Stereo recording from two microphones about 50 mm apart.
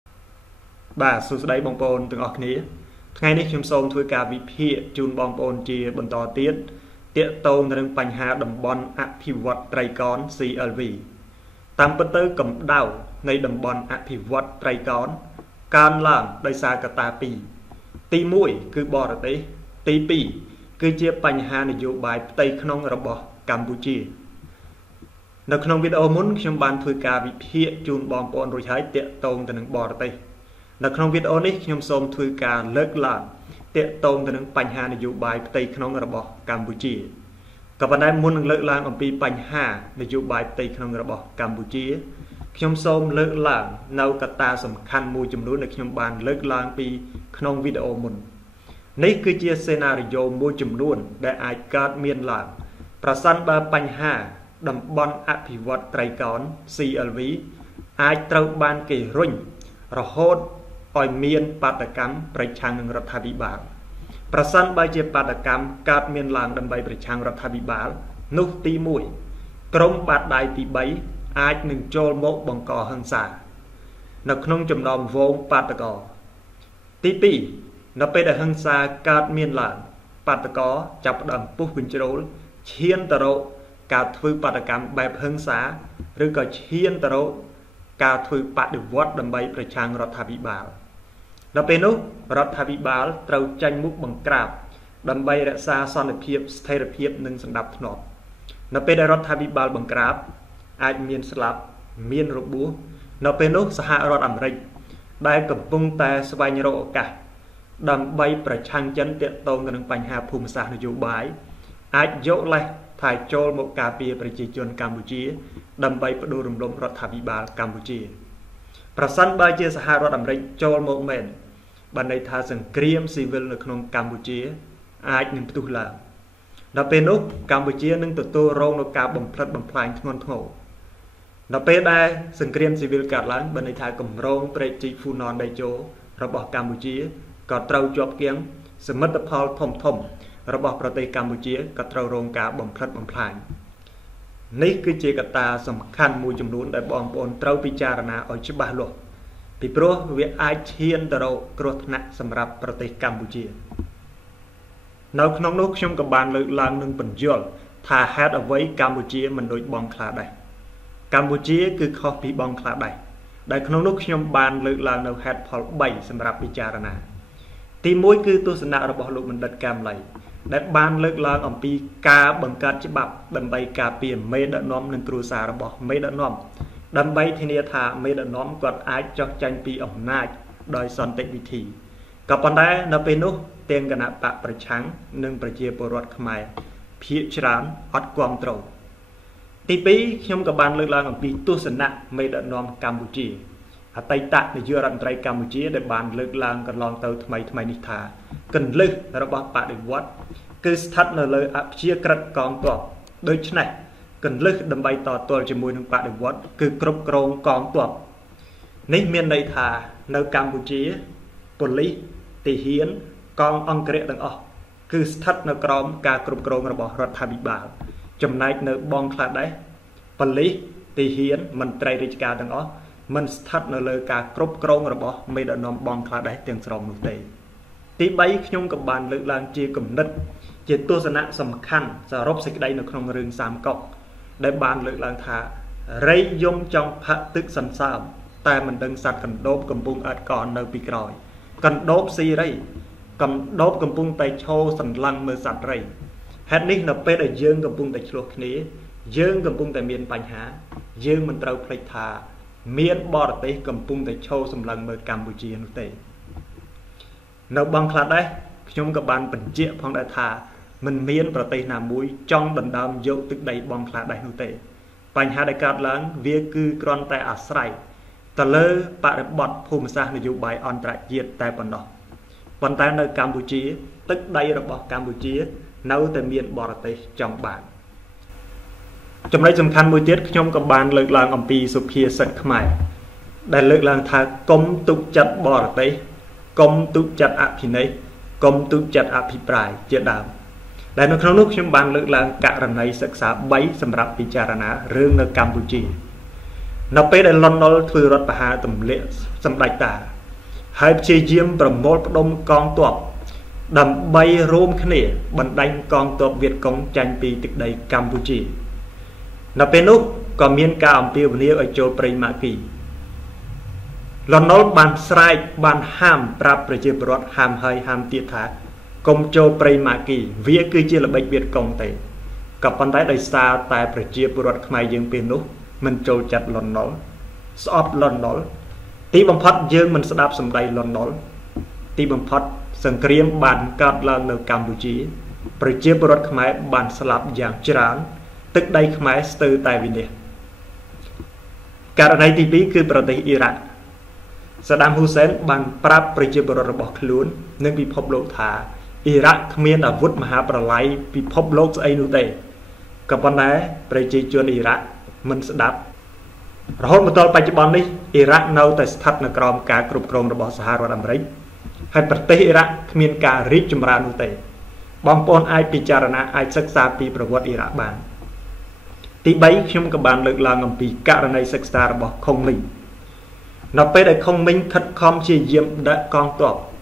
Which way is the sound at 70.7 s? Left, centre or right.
Centre.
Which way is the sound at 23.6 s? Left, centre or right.
Centre.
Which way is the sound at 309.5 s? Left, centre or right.
Centre.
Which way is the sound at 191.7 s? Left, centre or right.
Centre.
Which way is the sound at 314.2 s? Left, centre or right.
Centre.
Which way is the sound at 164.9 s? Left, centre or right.
Centre.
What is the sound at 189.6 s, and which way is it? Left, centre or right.
A man's voice, centre.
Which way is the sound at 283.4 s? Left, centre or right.
Centre.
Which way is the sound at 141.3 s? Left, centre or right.
Centre.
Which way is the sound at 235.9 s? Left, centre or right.
Centre.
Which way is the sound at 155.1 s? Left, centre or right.
Centre.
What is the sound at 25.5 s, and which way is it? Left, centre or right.
Speech, centre.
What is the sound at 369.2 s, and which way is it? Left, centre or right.
A man's voice, centre.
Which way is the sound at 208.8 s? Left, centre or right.
Centre.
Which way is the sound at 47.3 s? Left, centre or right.
Centre.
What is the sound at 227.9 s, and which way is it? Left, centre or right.
Speech, centre.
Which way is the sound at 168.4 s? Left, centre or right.
Left.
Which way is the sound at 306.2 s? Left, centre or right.
Centre.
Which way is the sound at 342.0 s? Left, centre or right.
Centre.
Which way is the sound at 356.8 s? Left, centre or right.
Centre.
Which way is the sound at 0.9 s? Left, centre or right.
Centre.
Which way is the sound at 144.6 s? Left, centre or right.
Centre.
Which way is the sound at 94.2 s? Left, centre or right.
Centre.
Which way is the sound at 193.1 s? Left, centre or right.
Centre.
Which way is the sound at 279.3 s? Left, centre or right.
Centre.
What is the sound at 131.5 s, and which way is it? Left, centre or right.
A man's voice, centre.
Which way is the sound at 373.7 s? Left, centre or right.
Centre.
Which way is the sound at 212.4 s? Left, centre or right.
Centre.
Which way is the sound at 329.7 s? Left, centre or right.
Centre.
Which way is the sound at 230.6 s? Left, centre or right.
Centre.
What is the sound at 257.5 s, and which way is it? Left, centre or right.
A man's voice, centre.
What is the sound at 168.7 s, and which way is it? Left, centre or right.
A man's voice, centre.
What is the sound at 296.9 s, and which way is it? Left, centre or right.
Speech, centre.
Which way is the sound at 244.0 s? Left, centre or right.
Centre.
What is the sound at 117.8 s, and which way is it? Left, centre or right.
A man's voice, centre.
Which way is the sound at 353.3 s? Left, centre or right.
Centre.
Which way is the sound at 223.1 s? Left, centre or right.
Centre.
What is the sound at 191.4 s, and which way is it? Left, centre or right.
Speech, left.